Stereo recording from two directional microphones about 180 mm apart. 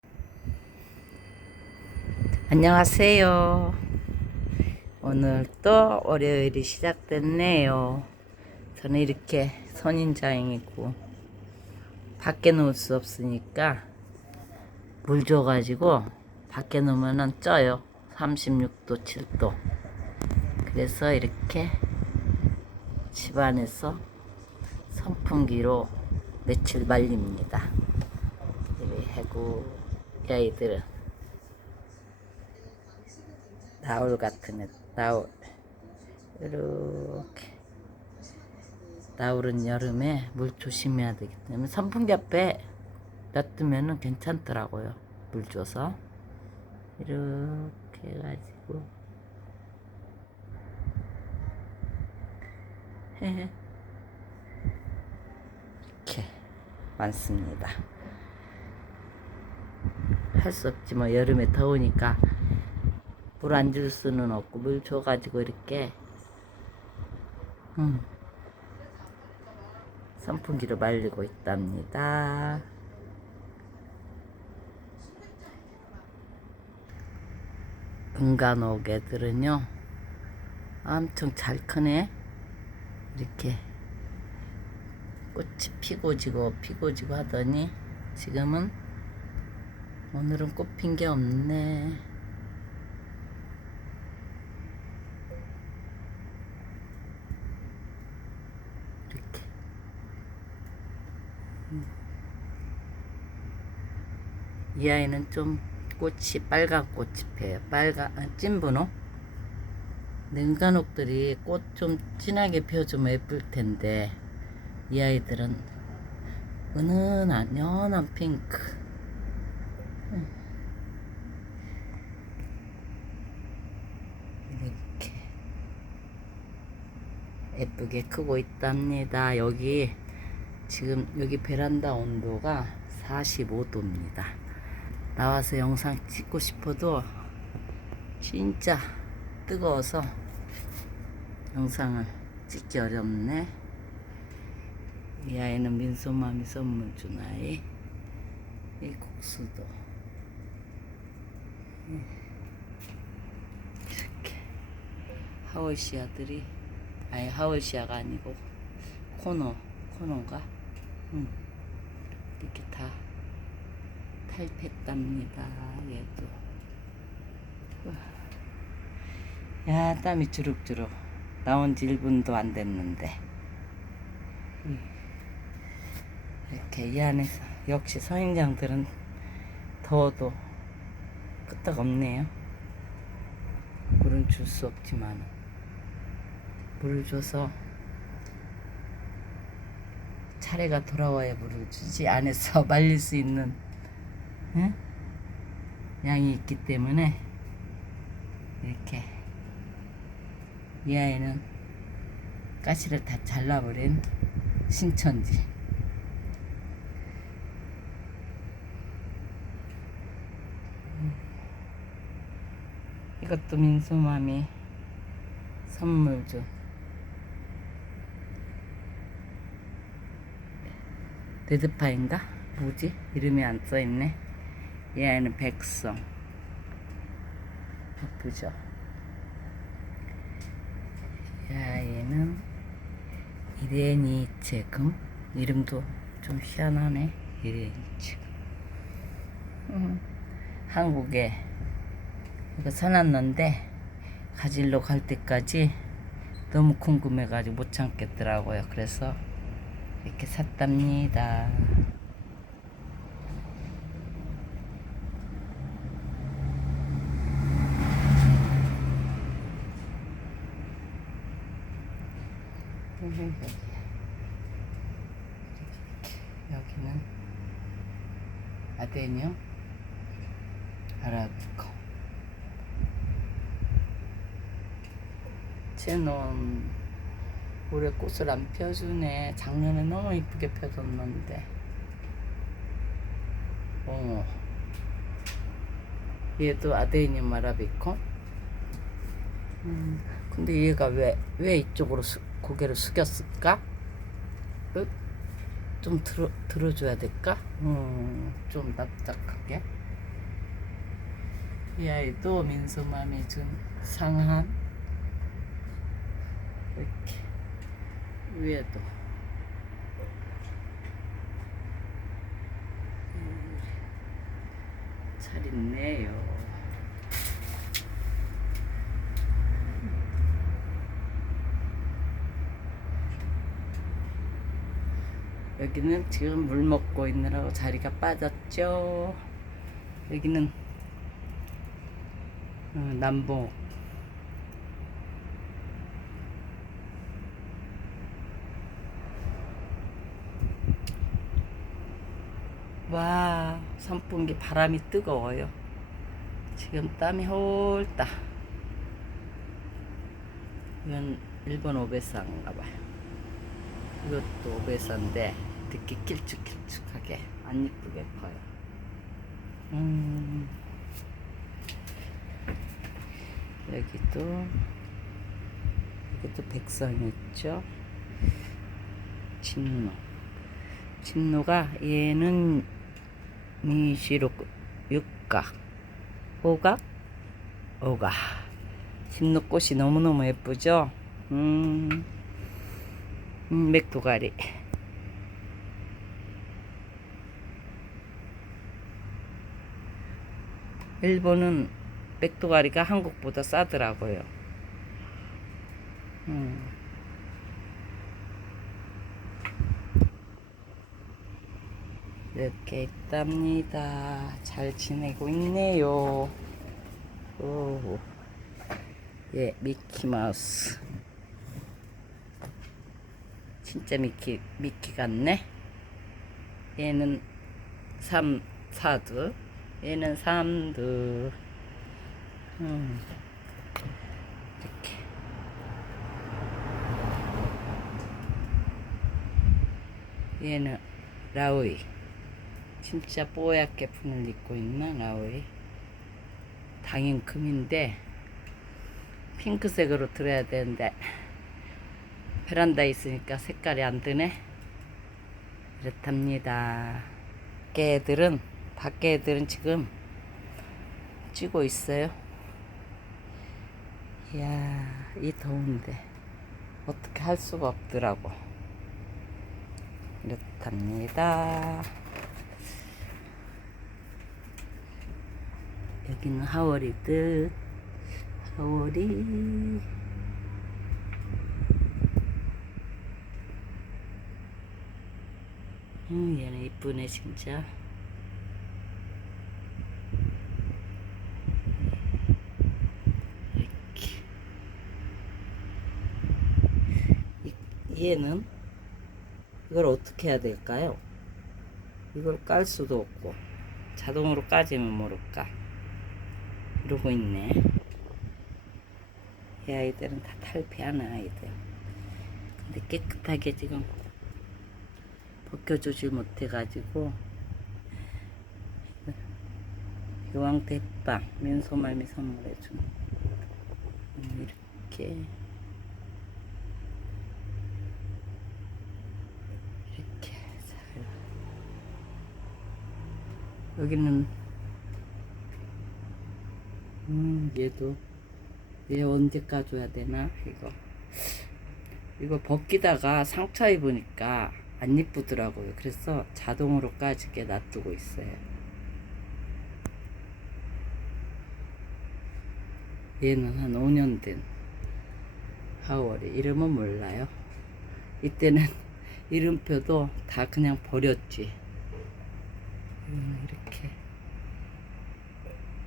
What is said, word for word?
안녕하세요. 오늘 또 월요일이 시작됐네요. 저는 이렇게 선인장이고 밖에 놓을 수 없으니까 물 줘가지고 밖에 놓으면은 쪄요. 삼십육 도, 칠 도. 그래서 이렇게 집안에서 선풍기로 며칠 말립니다. 우리 해구 아이들은 나올 같은 애, 나올. 이렇게. 나올은 여름에 물 조심해야 되기 때문에 선풍기 앞에 놔두면은 괜찮더라고요. 물 줘서. 이렇게 해가지고. 이렇게 많습니다. 할 수 없지 뭐 여름에 더우니까 물 안 줄 수는 없고 물 줘가지고 이렇게 음, 선풍기로 말리고 있답니다. 은간옥애들은요 엄청 잘 크네. 이렇게 꽃이 피고 지고 피고 지고 하더니 지금은 오늘은 꽃 핀 게 없네. 이렇게 음. 이 아이는 좀 꽃이 빨간 꽃이 펴요. 빨간 아, 찐분홍. 은간옥들이 꽃 좀 진하게 펴주면 예쁠 텐데 이 아이들은 은은한 연한 핑크. 이렇게 예쁘게 크고 있답니다. 여기 지금 여기 베란다 온도가 사십오 도입니다. 나와서 영상 찍고 싶어도 진짜 뜨거워서 영상을 찍기 어렵네. 이 아이는 민소맘이 선물 준 아이. 이 국수도 이렇게 하월시아들이 아니 하월시아가 아니고 코노 코노가 응. 이렇게 다 탈폈답니다. 얘도 야 땀이 주룩주룩 나온 지 일 분도 안 됐는데 이렇게 이 안에서 역시 선인장들은 더워도 끄떡 없네요. 물은 줄 수 없지만 물을 줘서 차례가 돌아와야 물을 주지 안에서 말릴 수 있는 응? 양이 있기 때문에 이렇게 이 아이는 가시를 다 잘라버린 신천지. 이것도 민소맘이 선물 준 레드파인가? 뭐지? 이름이 안 써있네. 이 아이는 백성. 예쁘죠? 이 아이는 이레니체금. 이름도 좀 희한하네. 이레니체금. 음, 한국에 이거 사놨는데 가지러 갈 때까지 너무 궁금해가지고 못 참겠더라고요. 그래서 이렇게 샀답니다. 여기는 아데니움 아라비코 쟤는 올해 꽃을 안 펴주네. 작년에 너무 이쁘게 펴줬는데. 어. 얘도 아데니움 아라비코. 음. 근데 얘가 왜, 왜 이쪽으로 수, 고개를 숙였을까? 어? 좀 들어, 들어줘야 될까? 음, 좀 납작하게. 이 아이도 민수맘이 준 상한 이렇게 위에도 음, 잘 있네요. 여기는 지금 물 먹고 있느라고 자리가 빠졌죠. 여기는 어, 남봉 와, 선풍기 바람이 뜨거워요. 지금 땀이 홀딱. 이건 일본 오베사인가 봐요. 이것도 오베사인데 이렇게 길쭉길쭉하게 안 이쁘게 커요. 음. 여기도 여기도 백성 있죠. 진노. 진노가 얘는 미시로 육각, 오각, 오각. 진노꽃이 너무너무 예쁘죠. 음, 음 맥도가리. 일본은 맥도가리가 한국보다 싸더라고요. 음. 이렇게 있답니다. 잘 지내고 있네요. 오. 예, 미키마우스. 진짜 미키, 미키 같네. 얘는 삼, 사두. 얘는 삼두. 음. 이렇게. 얘는 라우이. 진짜 뽀얗게 분을 입고 있나 라우이. 당연 금인데 핑크색으로 들어야 되는데 베란다에 있으니까 색깔이 안 드네. 이렇답니다. 밖에 애들은 밖에 애들은 지금 찌고 있어요. 이야, 이 더운데 어떻게 할 수가 없더라고. 이렇답니다. 여기는 하월이들. 하월이 음, 얘는 이쁘네 진짜. 이렇게. 얘는 이걸 어떻게 해야 될까요? 이걸 깔 수도 없고 자동으로 까지면 모를까. 이러고 있네. 이 아이들은 다 탈피하는 아이들. 근데 깨끗하게 지금 벗겨주질 못해가지고 요왕 대빵 민소말미 선물해준 이렇게 이렇게 잘. 여기는 음 얘도 얘 언제 까줘야 되나. 이거 이거 벗기다가 상처 입으니까 안 이쁘더라고요. 그래서 자동으로 까지게 놔두고 있어요. 얘는 한 오 년 된 하월이. 이름은 몰라요. 이때는 이름표도 다 그냥 버렸지. 음, 이렇게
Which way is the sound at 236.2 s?
15° right (ahead or behind).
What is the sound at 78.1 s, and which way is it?
Speech, 5° right (ahead or behind).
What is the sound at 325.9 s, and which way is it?
Speech, 20° right (ahead or behind).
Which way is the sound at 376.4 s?
10° right (ahead or behind).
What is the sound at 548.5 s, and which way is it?
Speech, 25° right (ahead or behind).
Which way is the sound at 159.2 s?
15° right (ahead or behind).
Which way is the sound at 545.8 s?
30° right (ahead or behind).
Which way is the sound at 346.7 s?
10° right (ahead or behind).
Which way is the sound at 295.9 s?
25° right (ahead or behind).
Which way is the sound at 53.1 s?
10° right (ahead or behind).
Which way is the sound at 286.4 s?
15° right (ahead or behind).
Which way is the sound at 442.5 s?
Centre (ahead or behind).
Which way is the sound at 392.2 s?
10° right (ahead or behind).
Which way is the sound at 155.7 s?
50° right (ahead or behind).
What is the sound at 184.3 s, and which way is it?
Speech, 10° right (ahead or behind).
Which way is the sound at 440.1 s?
5° right (ahead or behind).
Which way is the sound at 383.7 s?
10° right (ahead or behind).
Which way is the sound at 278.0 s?
20° right (ahead or behind).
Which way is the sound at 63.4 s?
10° right (ahead or behind).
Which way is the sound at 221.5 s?
5° right (ahead or behind).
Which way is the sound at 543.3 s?
25° right (ahead or behind).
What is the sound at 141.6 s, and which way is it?
Speech, 15° right (ahead or behind).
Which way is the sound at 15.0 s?
5° right (ahead or behind).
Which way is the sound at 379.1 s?
10° left (ahead or behind).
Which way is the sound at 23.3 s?
10° right (ahead or behind).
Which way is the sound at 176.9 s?
15° right (ahead or behind).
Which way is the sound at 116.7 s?
30° right (ahead or behind).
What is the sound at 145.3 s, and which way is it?
Speech, 5° right (ahead or behind).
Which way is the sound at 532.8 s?
25° right (ahead or behind).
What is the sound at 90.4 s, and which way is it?
Speech, 25° right (ahead or behind).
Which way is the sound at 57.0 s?
10° right (ahead or behind).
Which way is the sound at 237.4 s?
Centre (ahead or behind).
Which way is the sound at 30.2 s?
5° right (ahead or behind).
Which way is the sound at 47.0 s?
10° right (ahead or behind).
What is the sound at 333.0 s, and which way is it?
Speech, 15° right (ahead or behind).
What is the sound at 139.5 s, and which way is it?
Speech, 20° right (ahead or behind).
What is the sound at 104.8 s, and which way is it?
Speech, 10° right (ahead or behind).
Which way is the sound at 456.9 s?
10° left (ahead or behind).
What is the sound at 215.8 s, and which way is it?
Speech, 10° right (ahead or behind).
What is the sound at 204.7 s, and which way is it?
Speech, 20° right (ahead or behind).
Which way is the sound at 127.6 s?
15° right (ahead or behind).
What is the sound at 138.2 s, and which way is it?
Speech, 10° right (ahead or behind).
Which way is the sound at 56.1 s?
Centre (ahead or behind).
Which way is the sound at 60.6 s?
5° right (ahead or behind).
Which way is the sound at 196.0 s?
20° right (ahead or behind).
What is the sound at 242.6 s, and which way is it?
Speech, 20° right (ahead or behind).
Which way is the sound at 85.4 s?
30° right (ahead or behind).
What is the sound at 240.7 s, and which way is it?
Speech, 10° right (ahead or behind).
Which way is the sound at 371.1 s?
20° right (ahead or behind).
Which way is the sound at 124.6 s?
20° right (ahead or behind).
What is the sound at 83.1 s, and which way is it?
Speech, 10° right (ahead or behind).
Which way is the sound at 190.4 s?
20° right (ahead or behind).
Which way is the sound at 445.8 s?
10° right (ahead or behind).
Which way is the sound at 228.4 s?
25° right (ahead or behind).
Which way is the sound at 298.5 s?
25° right (ahead or behind).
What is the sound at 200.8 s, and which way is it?
Speech, 20° right (ahead or behind).